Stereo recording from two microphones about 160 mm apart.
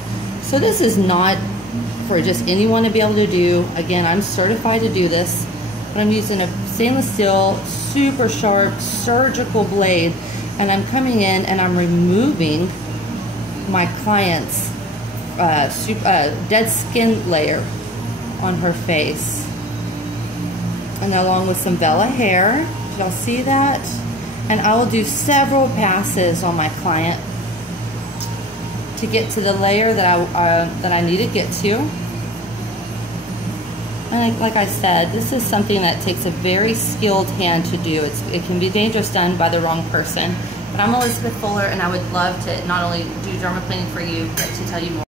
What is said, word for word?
So this is not for just anyone to be able to do. Again, I'm certified to do this, but I'm using a stainless steel, super sharp, surgical blade, and I'm coming in and I'm removing my client's uh, super, uh, dead skin layer on her face. And along with some Vela hair. Did y'all see that? And I will do several passes on my client to get to the layer that I, uh, that I need to get to. And like I said, this is something that takes a very skilled hand to do. It's, it can be dangerous done by the wrong person. But I'm Elizabeth Fuller, and I would love to not only do dermaplaning for you, but to tell you more.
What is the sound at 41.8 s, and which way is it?
Speech, 10° left (ahead or behind).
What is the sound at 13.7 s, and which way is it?
Speech, 45° left (ahead or behind).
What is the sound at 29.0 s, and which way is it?
A woman's voice, 40° left (ahead or behind).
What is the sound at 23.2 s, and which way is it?
A woman's voice, 45° left (ahead or behind).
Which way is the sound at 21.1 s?
45° left (ahead or behind).